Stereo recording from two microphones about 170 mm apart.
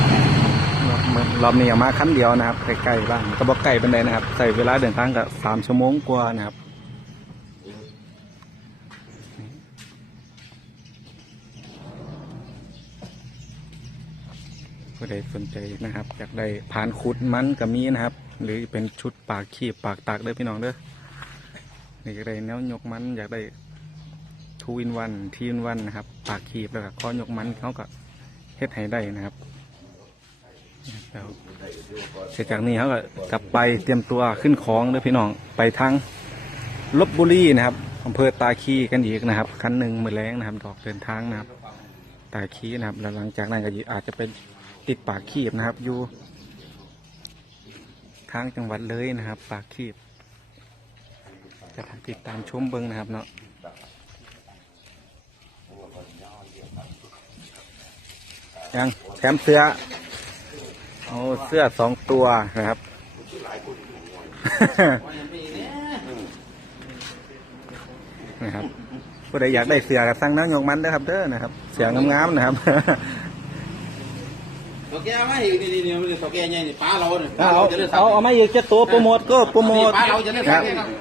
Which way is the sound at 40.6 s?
Centre (ahead or behind).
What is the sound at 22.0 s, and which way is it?
Speech, 5° right (ahead or behind).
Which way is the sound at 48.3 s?
10° right (ahead or behind).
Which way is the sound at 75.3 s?
65° right (ahead or behind).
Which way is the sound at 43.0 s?
20° right (ahead or behind).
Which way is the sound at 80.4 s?
20° right (ahead or behind).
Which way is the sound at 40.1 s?
Centre (ahead or behind).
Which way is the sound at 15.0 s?
Centre (ahead or behind).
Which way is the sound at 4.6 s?
Centre (ahead or behind).